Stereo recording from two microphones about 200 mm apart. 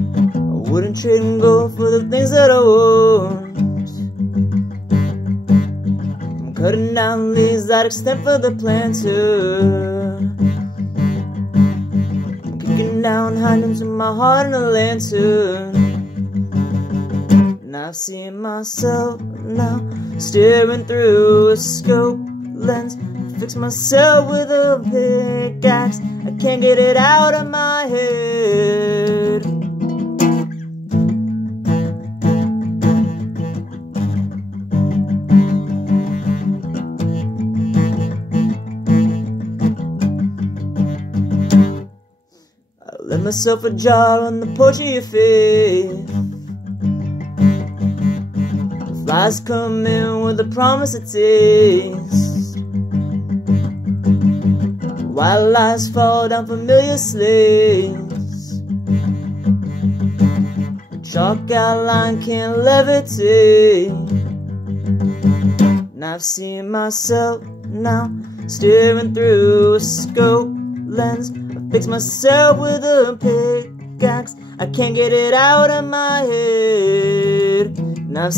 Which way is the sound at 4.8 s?
40° left (ahead or behind).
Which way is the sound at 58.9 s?
35° left (ahead or behind).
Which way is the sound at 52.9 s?
35° left (ahead or behind).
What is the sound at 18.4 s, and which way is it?
Music, 20° left (ahead or behind).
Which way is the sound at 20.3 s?
20° left (ahead or behind).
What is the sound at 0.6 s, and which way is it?
Music, 20° left (ahead or behind).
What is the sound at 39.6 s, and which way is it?
Music, 35° left (ahead or behind).